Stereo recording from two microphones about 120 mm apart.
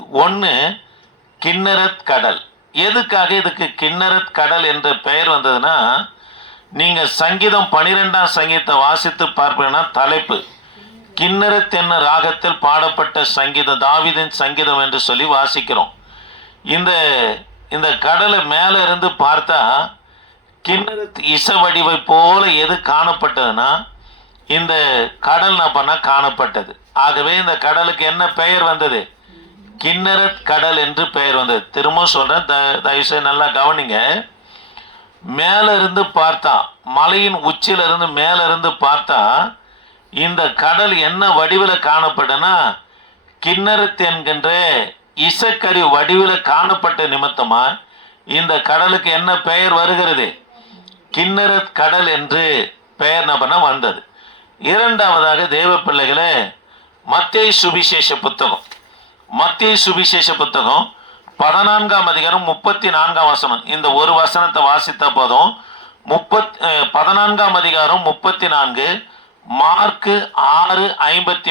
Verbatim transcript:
ஒன்று கிண்ணரத் கடல். எதுக்காக இதுக்கு கிண்ணரத் கடல் என்ற பெயர் வந்ததுன்னா, நீங்கள் சங்கீதம் பனிரெண்டாம் சங்கீதத்தை வாசித்து பார்ப்பீங்கன்னா தலைப்பு கிண்ணரத் என்ன ராகத்தில் பாடப்பட்ட சங்கீதம், தாவீதின் சங்கீதம் என்று சொல்லி வாசிக்கிறோம். இந்த இந்த கடலை மேலே இருந்து பார்த்தா கிண்ணரத் இசை வடிவை போல எது காணப்பட்டதுன்னா இந்த கடல் பண்ண காணப்பட்டது. ஆகவே இந்த கடலுக்கு என்ன பெயர் வந்தது? கிண்ணரத் கடல் என்று பெயர் வந்தது. திரும்ப சொல்றேன், தயவுசெய்து நல்லா கவனிங்க. மேல இருந்து பார்த்தா, மலையின் உச்சியில இருந்து மேல இருந்து பார்த்தா இந்த கடல் என்ன வடிவில் காணப்பட்டனா கிண்ணரத் என்கின்ற இசைக்கருவி வடிவில் காணப்பட்ட நிமித்தமா இந்த கடலுக்கு என்ன பெயர் வருகிறது? கிண்ணரத் கடல் என்று பெயர் நபன வந்தது. இரண்டாவதாக தேவ பிள்ளைகளே, மத்தேயு சுவிசேஷ புத்தகம் மத்தேயு சுவிசேஷ புத்தகம் பதினான்காம் அதிகாரம் முப்பத்தி நான்காம் வசனம். இந்த ஒரு வசனத்தை வாசித்த போதும் முப்பத் பதினான்காம் அதிகாரம் முப்பத்தி நான்கு, மார்க்கு ஆறு ஐம்பத்தி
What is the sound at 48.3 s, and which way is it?
A man's voice, 50° left (ahead or behind).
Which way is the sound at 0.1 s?
50° left (ahead or behind).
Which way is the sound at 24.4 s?
50° left (ahead or behind).